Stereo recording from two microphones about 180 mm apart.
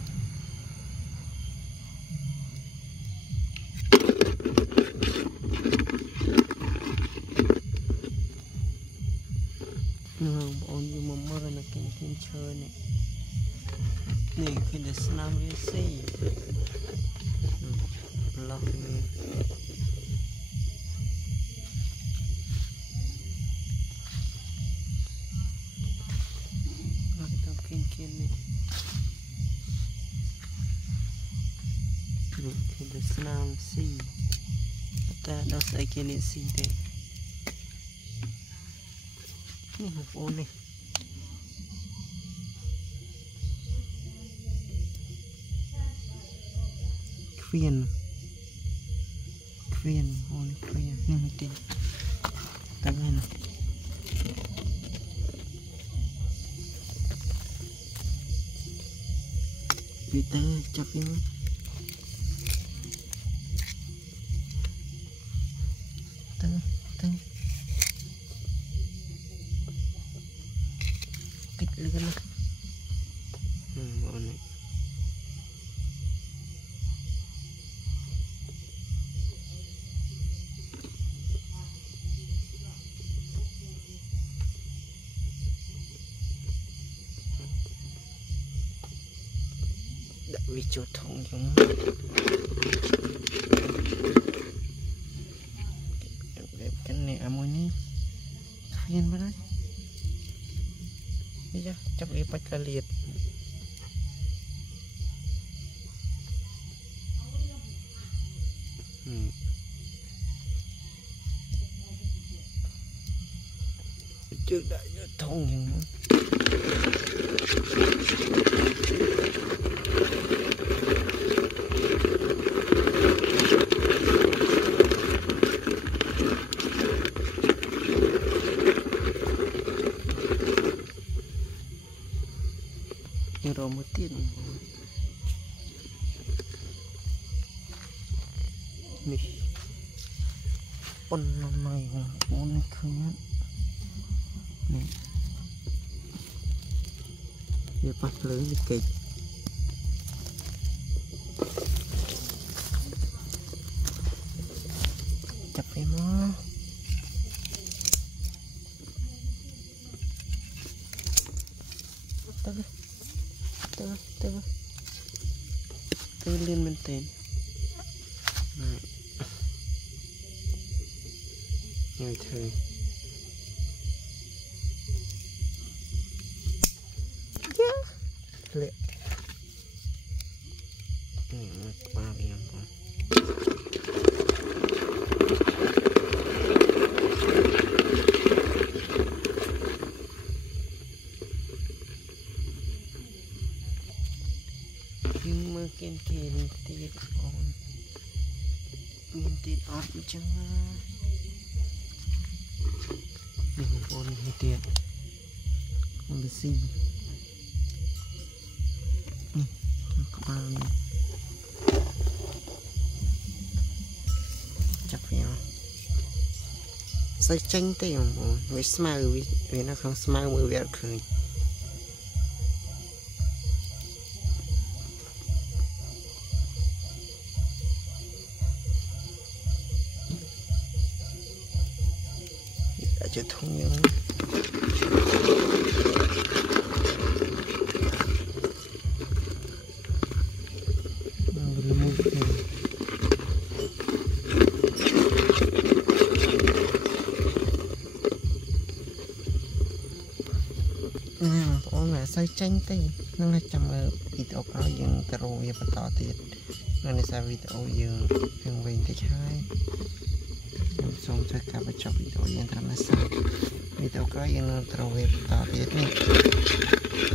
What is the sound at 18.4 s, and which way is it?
Speech, 5° left (ahead or behind).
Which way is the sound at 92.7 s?
45° left (ahead or behind).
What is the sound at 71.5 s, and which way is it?
Speech, 5° left (ahead or behind).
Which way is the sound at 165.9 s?
Centre (ahead or behind).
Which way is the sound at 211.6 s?
30° left (ahead or behind).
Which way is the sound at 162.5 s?
15° right (ahead or behind).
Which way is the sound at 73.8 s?
Centre (ahead or behind).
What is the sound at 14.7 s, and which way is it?
Music, 5° right (ahead or behind).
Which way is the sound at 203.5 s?
5° left (ahead or behind).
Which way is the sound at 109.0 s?
Centre (ahead or behind).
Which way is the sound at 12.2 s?
10° right (ahead or behind).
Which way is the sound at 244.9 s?
45° left (ahead or behind).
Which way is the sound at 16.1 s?
10° right (ahead or behind).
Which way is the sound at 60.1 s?
25° right (ahead or behind).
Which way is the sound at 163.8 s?
15° right (ahead or behind).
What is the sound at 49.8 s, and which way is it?
Speech, centre (ahead or behind).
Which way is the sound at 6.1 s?
20° left (ahead or behind).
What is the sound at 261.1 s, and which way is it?
Speech, 5° right (ahead or behind).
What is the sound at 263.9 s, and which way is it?
Speech, centre (ahead or behind).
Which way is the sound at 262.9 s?
60° left (ahead or behind).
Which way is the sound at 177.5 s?
15° left (ahead or behind).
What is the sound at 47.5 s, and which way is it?
Speech, 5° right (ahead or behind).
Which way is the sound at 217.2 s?
10° left (ahead or behind).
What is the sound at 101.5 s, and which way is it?
Speech, 5° left (ahead or behind).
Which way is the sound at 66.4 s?
Centre (ahead or behind).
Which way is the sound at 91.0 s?
Centre (ahead or behind).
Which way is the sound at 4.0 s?
60° left (ahead or behind).